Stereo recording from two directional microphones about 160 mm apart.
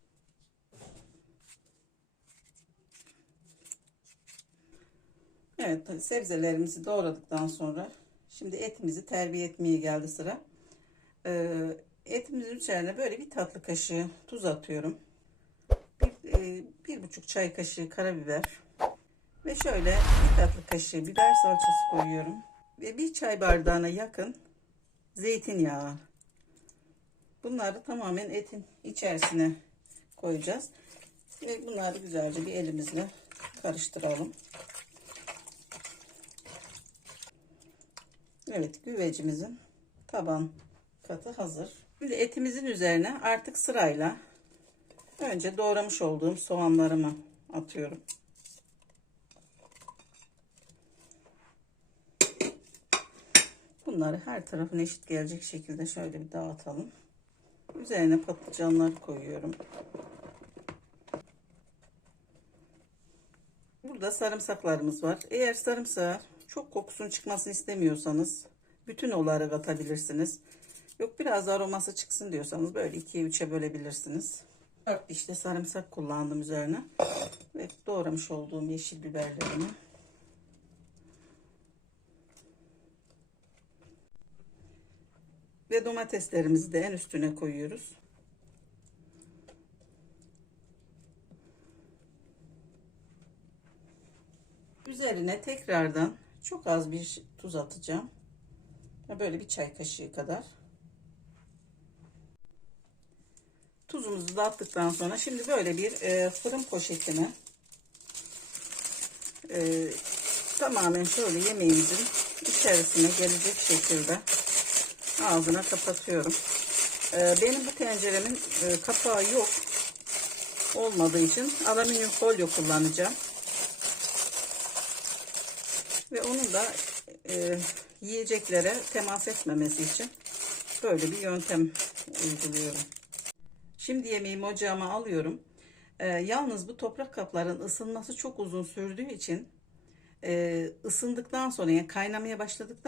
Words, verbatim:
Evet, sebzelerimizi doğradıktan sonra şimdi etimizi terbiye etmeye geldi sıra. Ee, etimizin üzerine böyle bir tatlı kaşığı tuz atıyorum. Bir, e, bir buçuk çay kaşığı karabiber ve şöyle bir tatlı kaşığı biber salçası koyuyorum ve bir çay bardağına yakın zeytinyağı. Bunları tamamen etin içerisine koyacağız ve bunları güzelce bir elimizle karıştıralım. Evet, güvecimizin taban katı hazır. Şimdi etimizin üzerine artık sırayla önce doğramış olduğum soğanlarımı atıyorum. Bunları her tarafına eşit gelecek şekilde şöyle bir dağıtalım. Üzerine patlıcanlar koyuyorum. Burada sarımsaklarımız var. Eğer sarımsağı çok kokusunun çıkmasını istemiyorsanız bütün olarak atabilirsiniz. Yok biraz aroması çıksın diyorsanız böyle ikiye üçe bölebilirsiniz. dört dişte sarımsak kullandım üzerine. Ve doğramış olduğum yeşil biberlerimi. Ve domateslerimizi de en üstüne koyuyoruz. Üzerine tekrardan çok az bir tuz atacağım. Böyle bir çay kaşığı kadar. Tuzumuzu da attıktan sonra şimdi böyle bir e, fırın poşetine e, tamamen şöyle yemeğimizin içerisine gelecek şekilde ağzına kapatıyorum. E, benim bu tenceremin e, kapağı yok olmadığı için alüminyum folyo kullanacağım. Ve onun da e, yiyeceklere temas etmemesi için böyle bir yöntem uyguluyorum. Şimdi yemeğimi ocağıma alıyorum. E, yalnız bu toprak kapların ısınması çok uzun sürdüğü için e, ısındıktan sonra yani kaynamaya başladıktan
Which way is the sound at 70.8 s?
15° right (ahead or behind).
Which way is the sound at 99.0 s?
30° right (ahead or behind).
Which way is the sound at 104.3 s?
15° right (ahead or behind).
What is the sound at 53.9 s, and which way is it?
Speech, 30° right (ahead or behind).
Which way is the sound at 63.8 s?
15° right (ahead or behind).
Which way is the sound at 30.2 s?
25° right (ahead or behind).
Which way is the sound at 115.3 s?
10° right (ahead or behind).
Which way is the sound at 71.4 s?
20° right (ahead or behind).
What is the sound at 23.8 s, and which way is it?
Speech, 15° right (ahead or behind).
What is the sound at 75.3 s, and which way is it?
Speech, 20° right (ahead or behind).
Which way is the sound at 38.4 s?
25° right (ahead or behind).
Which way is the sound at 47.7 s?
15° right (ahead or behind).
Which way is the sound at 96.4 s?
20° right (ahead or behind).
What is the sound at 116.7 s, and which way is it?
Crumpling, centre (ahead or behind).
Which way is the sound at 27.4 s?
15° right (ahead or behind).